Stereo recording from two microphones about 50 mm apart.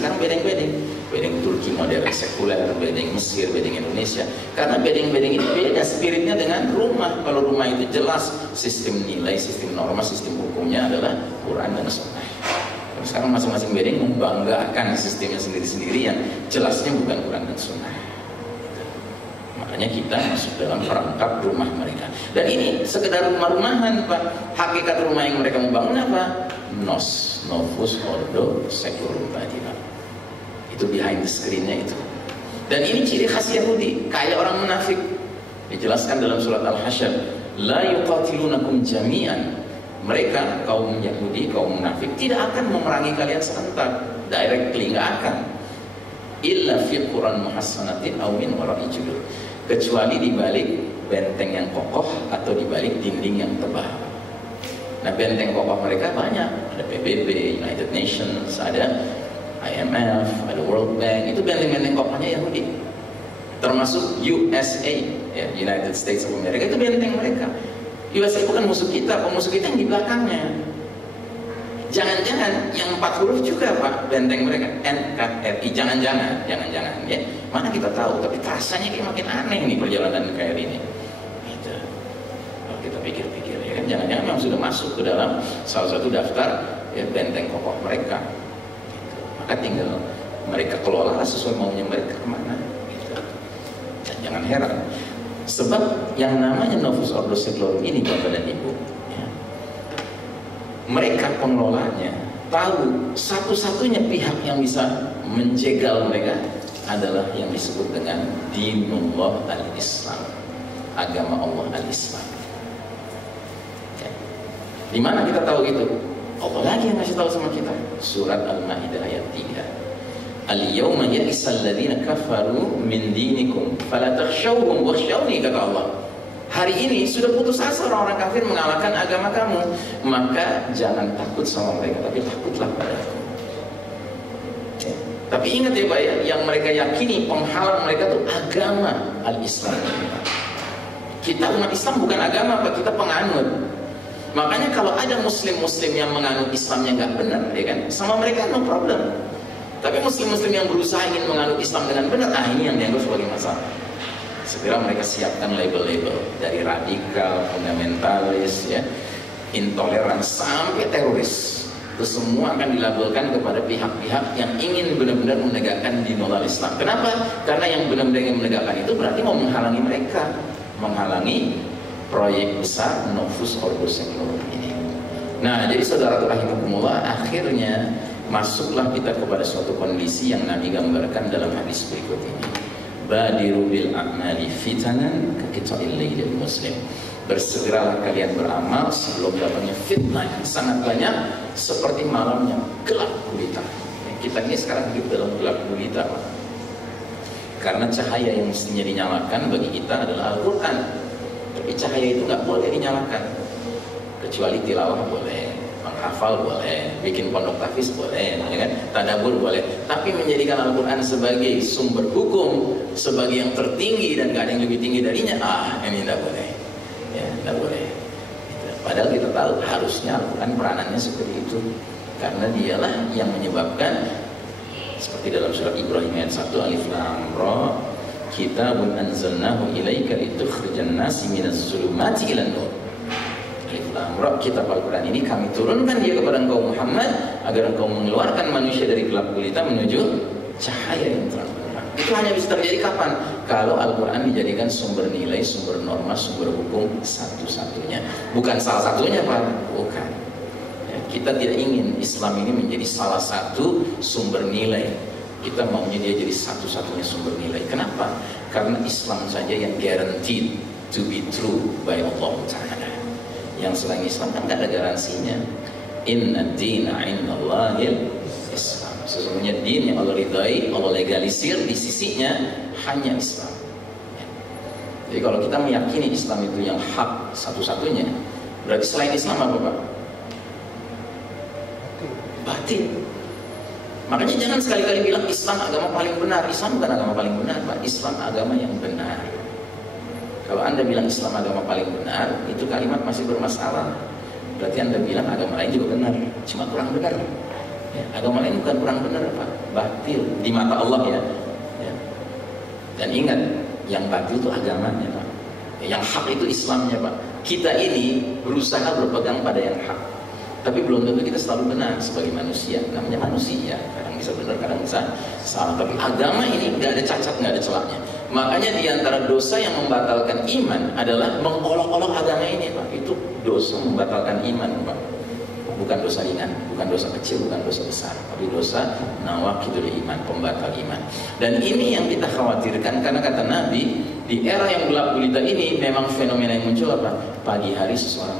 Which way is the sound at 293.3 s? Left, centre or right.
Left.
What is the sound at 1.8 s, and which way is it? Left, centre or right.
A man's voice, left.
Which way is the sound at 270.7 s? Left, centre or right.
Left.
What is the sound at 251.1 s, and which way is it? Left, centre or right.
A man's voice, left.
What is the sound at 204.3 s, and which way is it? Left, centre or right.
A man's voice, left.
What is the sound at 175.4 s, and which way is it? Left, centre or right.
A man's voice, left.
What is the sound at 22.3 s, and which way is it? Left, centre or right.
Speech, centre.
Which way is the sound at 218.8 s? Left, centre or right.
Left.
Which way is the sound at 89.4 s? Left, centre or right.
Left.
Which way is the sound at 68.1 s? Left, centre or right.
Left.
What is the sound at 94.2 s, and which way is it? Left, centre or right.
A man's voice, left.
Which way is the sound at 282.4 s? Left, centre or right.
Left.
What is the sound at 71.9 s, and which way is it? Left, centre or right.
A woman's voice, left.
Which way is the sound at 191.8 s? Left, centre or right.
Left.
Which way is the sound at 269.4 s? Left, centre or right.
Left.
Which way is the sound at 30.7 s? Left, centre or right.
Left.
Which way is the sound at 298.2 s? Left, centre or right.
Left.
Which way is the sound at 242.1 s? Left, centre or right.
Left.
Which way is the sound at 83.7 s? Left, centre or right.
Left.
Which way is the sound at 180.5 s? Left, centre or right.
Left.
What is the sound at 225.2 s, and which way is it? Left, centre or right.
A man's voice, left.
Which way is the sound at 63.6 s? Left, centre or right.
Left.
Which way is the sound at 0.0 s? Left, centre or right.
Left.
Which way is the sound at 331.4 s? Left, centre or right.
Left.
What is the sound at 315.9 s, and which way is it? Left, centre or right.
A man's voice, left.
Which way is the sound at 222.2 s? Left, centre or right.
Left.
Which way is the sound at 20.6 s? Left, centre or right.
Left.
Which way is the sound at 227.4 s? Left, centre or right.
Left.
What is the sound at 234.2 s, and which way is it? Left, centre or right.
A man's voice, left.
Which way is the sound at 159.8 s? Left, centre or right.
Left.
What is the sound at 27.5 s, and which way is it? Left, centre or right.
A man's voice, left.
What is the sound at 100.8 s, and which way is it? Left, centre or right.
A man's voice, left.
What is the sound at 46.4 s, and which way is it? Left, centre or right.
A man's voice, left.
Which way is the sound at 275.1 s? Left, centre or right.
Left.